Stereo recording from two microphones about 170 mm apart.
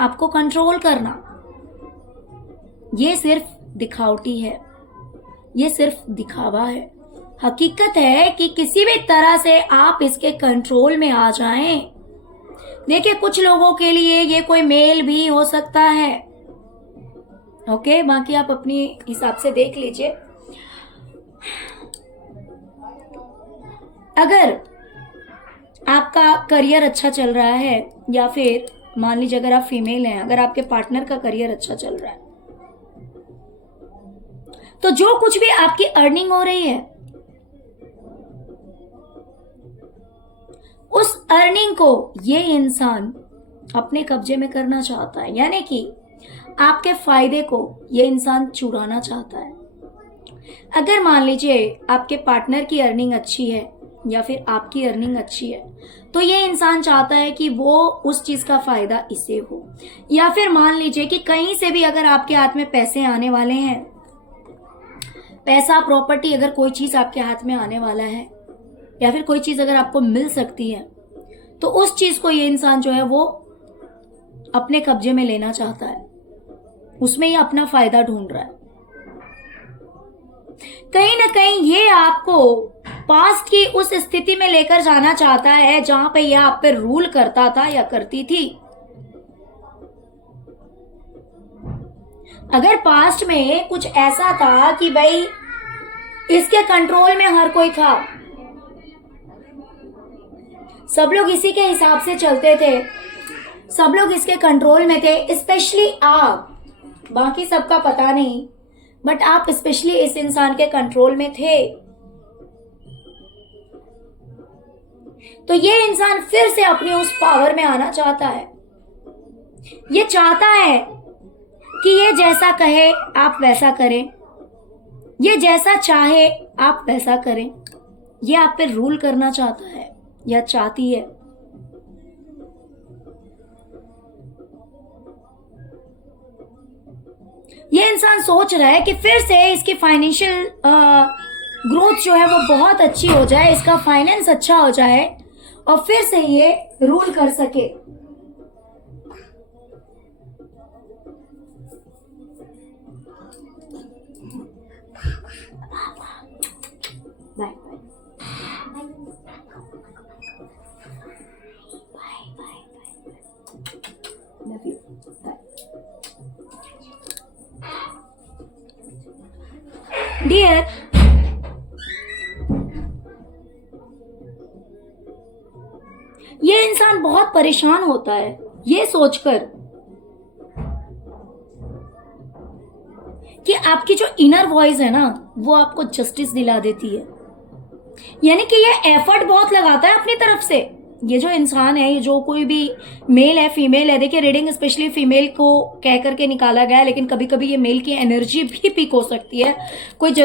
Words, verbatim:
आपको कंट्रोल करना, ये सिर्फ दिखावटी है, ये सिर्फ दिखावा है। हकीकत है कि किसी भी तरह से आप इसके कंट्रोल में आ जाएं। देखिए, कुछ लोगों के लिए ये कोई मेल भी हो सकता है, ओके, बाकी आप अपनी हिसाब से देख लीजिए। अगर आपका करियर अच्छा चल रहा है, या फिर मान लीजिए अगर आप फीमेल हैं, अगर आपके पार्टनर का करियर अच्छा चल रहा है, तो जो कुछ भी आपकी अर्निंग हो रही है, उस अर्निंग को ये इंसान अपने कब्जे में करना चाहता है, यानी कि आपके फायदे को ये इंसान चुराना चाहता है। अगर मान लीजिए आपके पार्टनर की अर्निंग अच्छी है या फिर आपकी अर्निंग अच्छी है, तो ये इंसान चाहता है कि वो उस चीज का फायदा इसे हो। या फिर मान लीजिए कि कहीं से भी अगर आपके हाथ में पैसे आने वाले हैं, पैसा, प्रॉपर्टी, अगर कोई चीज आपके हाथ में आने वाला है, या फिर कोई चीज अगर आपको मिल सकती है, तो उस चीज को ये इंसान जो है वो अपने कब्जे में लेना चाहता है, उसमें ये अपना फायदा ढूंढ रहा है। कहीं ना कहीं ये आपको पास्ट की उस स्थिति में लेकर जाना चाहता है जहां पे ये आप पे रूल करता था या करती थी। अगर पास्ट में कुछ ऐसा था कि भाई इसके कंट्रोल में हर कोई था, सब लोग इसी के हिसाब से चलते थे, सब लोग इसके कंट्रोल में थे, स्पेशली आप, बाकी सबका पता नहीं, बट आप स्पेशली इस इंसान के कंट्रोल में थे, तो ये इंसान फिर से अपनी उस पावर में आना चाहता है। ये चाहता है कि ये जैसा कहे आप वैसा करें, ये जैसा चाहे आप वैसा करें, ये आप पे रूल करना चाहता है या चाहती है। ये इंसान सोच रहा है कि फिर से इसकी फाइनेंशियल ग्रोथ जो है वो बहुत अच्छी हो जाए, इसका फाइनेंस अच्छा हो जाए और फिर से ये रूल कर सके। Bye bye bye bye love you bye. Dear, ये इंसान बहुत परेशान होता है ये सोचकर कि आपकी जो इनर वॉइस है ना वो आपको जस्टिस दिला देती है। यानी कि ये एफर्ट बहुत लगाता है अपनी तरफ से। ये जो इंसान है, ये जो कोई भी मेल है, फीमेल है, देखिए रीडिंग स्पेशली फीमेल को कह करके निकाला गया है, लेकिन कभी कभी ये मेल की एनर्जी भी पिक हो सकती है। कोई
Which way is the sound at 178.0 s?
45° left (ahead or behind).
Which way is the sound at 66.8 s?
60° left (ahead or behind).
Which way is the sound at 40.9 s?
70° left (ahead or behind).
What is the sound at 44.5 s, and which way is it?
A woman's voice, 70° left (ahead or behind).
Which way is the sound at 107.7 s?
90° left.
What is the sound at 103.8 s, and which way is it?
A woman's voice, 90° left.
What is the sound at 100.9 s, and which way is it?
A woman's voice, 50° left (ahead or behind).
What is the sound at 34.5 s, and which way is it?
A woman's voice, 50° left (ahead or behind).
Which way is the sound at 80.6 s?
55° left (ahead or behind).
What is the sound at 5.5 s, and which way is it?
A woman's voice, 65° left (ahead or behind).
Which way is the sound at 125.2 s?
55° left (ahead or behind).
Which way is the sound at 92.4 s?
55° left (ahead or behind).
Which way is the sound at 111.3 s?
50° left (ahead or behind).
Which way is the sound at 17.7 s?
75° left (ahead or behind).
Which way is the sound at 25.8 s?
55° left (ahead or behind).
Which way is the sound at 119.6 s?
55° left (ahead or behind).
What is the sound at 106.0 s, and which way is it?
A woman's voice, 70° left (ahead or behind).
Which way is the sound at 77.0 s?
50° left (ahead or behind).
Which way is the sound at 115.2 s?
60° left (ahead or behind).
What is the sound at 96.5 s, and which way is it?
A woman's voice, 70° left (ahead or behind).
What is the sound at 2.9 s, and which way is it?
A woman's voice, 55° left (ahead or behind).